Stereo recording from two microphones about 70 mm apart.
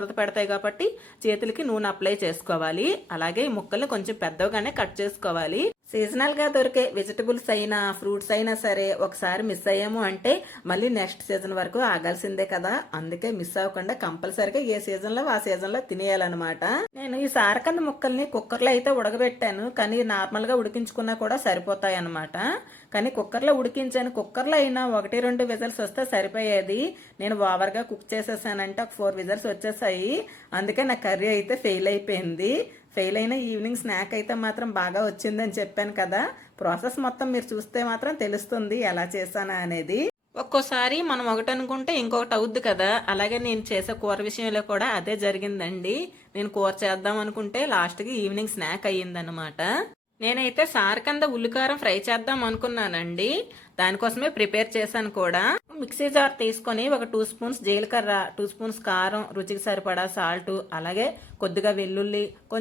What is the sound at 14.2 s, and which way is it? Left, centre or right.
Speech, left.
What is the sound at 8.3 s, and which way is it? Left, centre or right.
Speech, left.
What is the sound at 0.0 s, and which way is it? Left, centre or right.
A woman's voice, left.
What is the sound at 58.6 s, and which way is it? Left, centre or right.
Speech, left.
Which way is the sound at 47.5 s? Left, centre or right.
Left.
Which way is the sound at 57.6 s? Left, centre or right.
Left.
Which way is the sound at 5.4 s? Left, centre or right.
Left.